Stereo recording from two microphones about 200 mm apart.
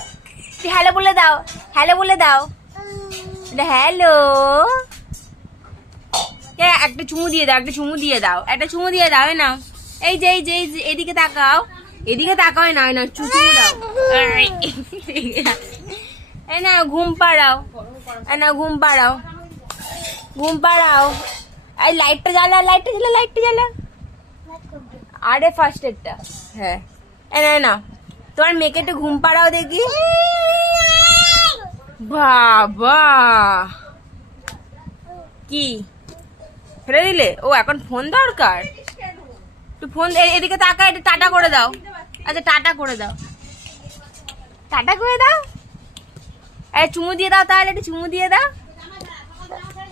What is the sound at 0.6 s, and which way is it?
A woman's voice, 10° left (ahead or behind).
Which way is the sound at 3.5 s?
15° left (ahead or behind).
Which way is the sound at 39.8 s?
5° left (ahead or behind).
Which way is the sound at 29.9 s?
10° right (ahead or behind).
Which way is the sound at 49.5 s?
15° right (ahead or behind).